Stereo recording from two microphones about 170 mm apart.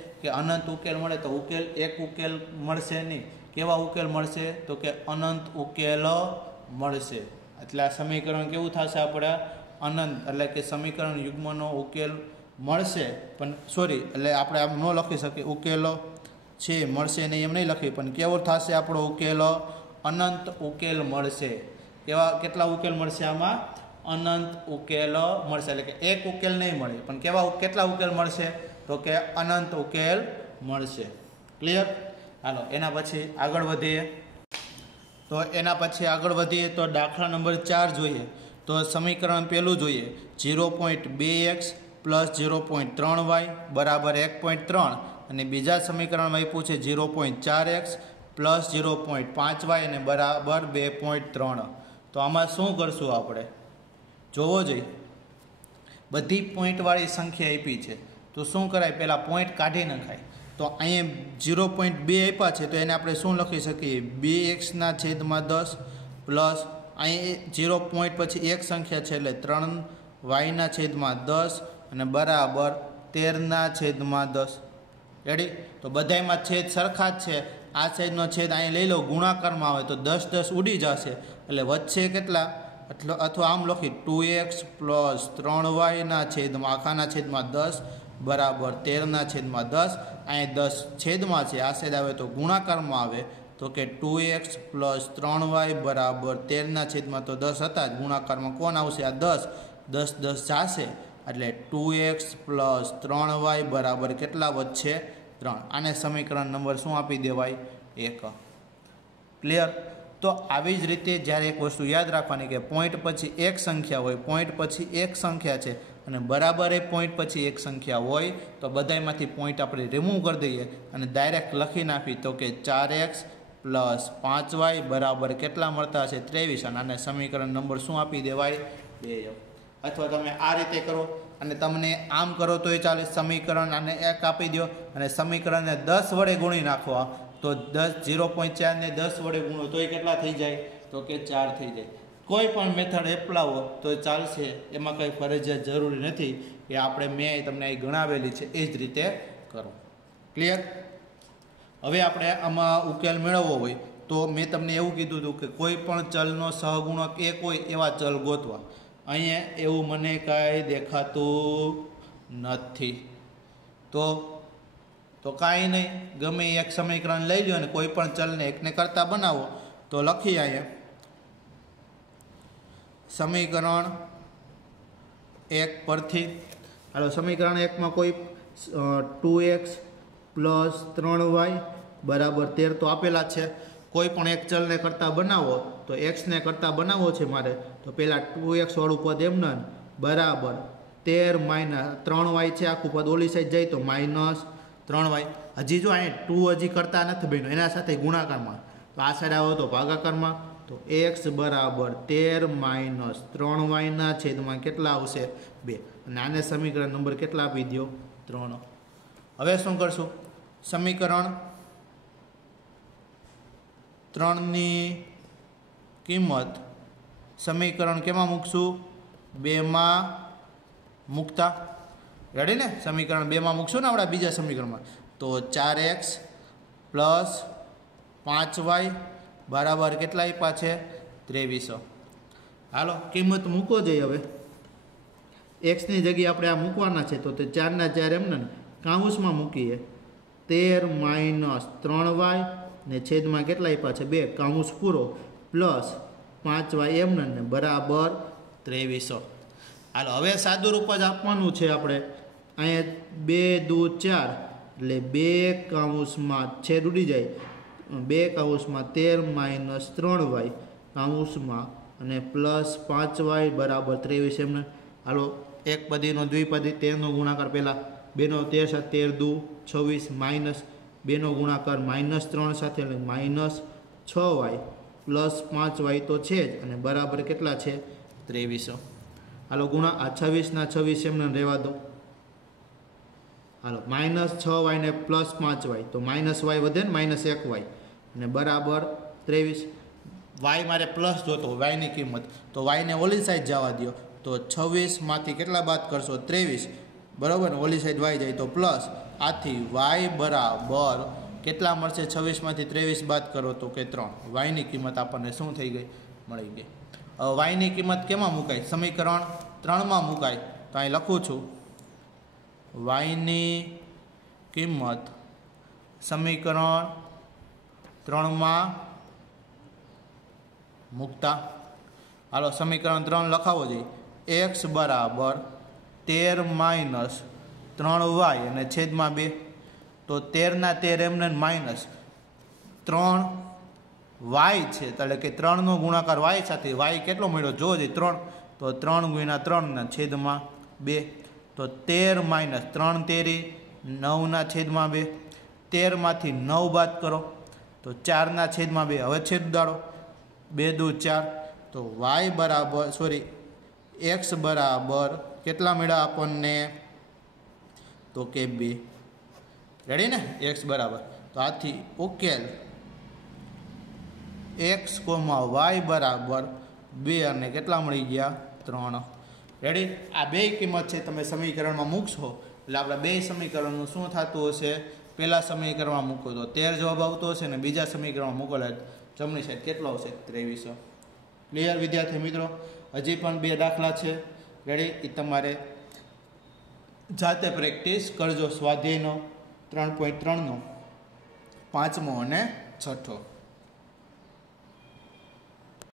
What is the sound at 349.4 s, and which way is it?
A man's voice, 25° right (ahead or behind).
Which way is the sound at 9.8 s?
25° right (ahead or behind).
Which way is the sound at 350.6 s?
15° right (ahead or behind).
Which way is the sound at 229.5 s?
30° right (ahead or behind).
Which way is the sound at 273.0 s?
90° right.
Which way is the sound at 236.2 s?
60° right (ahead or behind).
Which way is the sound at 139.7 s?
30° right (ahead or behind).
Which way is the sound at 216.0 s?
30° right (ahead or behind).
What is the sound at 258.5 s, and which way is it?
A man's voice, 60° right (ahead or behind).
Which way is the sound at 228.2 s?
30° right (ahead or behind).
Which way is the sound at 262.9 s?
70° right (ahead or behind).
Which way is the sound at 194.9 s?
65° right (ahead or behind).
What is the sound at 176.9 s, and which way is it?
A man's voice, 75° right (ahead or behind).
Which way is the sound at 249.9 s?
50° right (ahead or behind).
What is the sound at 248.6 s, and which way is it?
A man's voice, 55° right (ahead or behind).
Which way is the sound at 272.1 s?
70° right (ahead or behind).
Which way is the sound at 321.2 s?
30° right (ahead or behind).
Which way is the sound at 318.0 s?
25° right (ahead or behind).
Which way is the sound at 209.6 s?
25° right (ahead or behind).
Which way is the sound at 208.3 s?
45° right (ahead or behind).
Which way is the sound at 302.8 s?
30° right (ahead or behind).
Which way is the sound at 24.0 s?
30° right (ahead or behind).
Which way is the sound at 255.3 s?
55° right (ahead or behind).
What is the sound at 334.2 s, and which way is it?
A man's voice, 20° right (ahead or behind).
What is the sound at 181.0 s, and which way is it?
A man's voice, 80° right.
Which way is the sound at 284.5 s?
55° right (ahead or behind).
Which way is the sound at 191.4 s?
90° right.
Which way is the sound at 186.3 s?
90° right.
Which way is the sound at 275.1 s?
65° right (ahead or behind).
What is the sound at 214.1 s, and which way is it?
Mantra, 30° right (ahead or behind).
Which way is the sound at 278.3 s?
55° right (ahead or behind).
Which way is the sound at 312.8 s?
30° right (ahead or behind).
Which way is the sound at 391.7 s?
20° right (ahead or behind).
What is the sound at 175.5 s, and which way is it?
A man's voice, 35° right (ahead or behind).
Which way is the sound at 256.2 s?
65° right (ahead or behind).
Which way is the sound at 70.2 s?
30° right (ahead or behind).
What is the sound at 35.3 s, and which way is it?
A man's voice, 20° right (ahead or behind).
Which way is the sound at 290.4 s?
55° right (ahead or behind).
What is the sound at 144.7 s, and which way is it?
A man's voice, 35° right (ahead or behind).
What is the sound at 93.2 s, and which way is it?
A man's voice, 30° right (ahead or behind).